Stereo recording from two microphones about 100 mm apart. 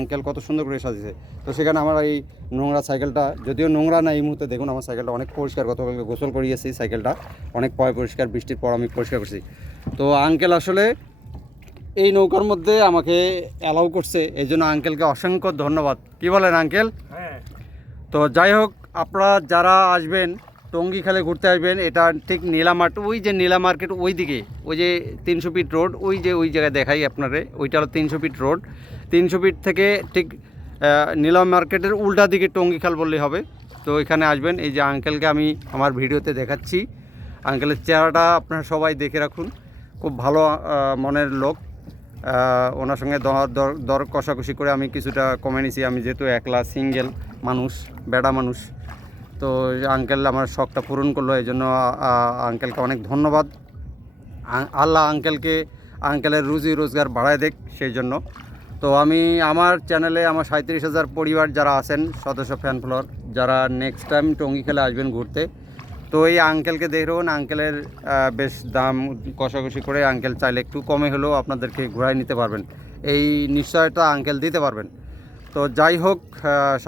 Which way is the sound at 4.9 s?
35° right (ahead or behind).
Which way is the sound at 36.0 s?
45° right (ahead or behind).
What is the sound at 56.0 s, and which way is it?
Speech, 35° right (ahead or behind).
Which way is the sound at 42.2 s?
30° right (ahead or behind).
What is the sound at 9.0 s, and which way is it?
Speech, 35° right (ahead or behind).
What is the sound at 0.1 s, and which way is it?
A man's voice, 50° right (ahead or behind).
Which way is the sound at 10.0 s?
55° right (ahead or behind).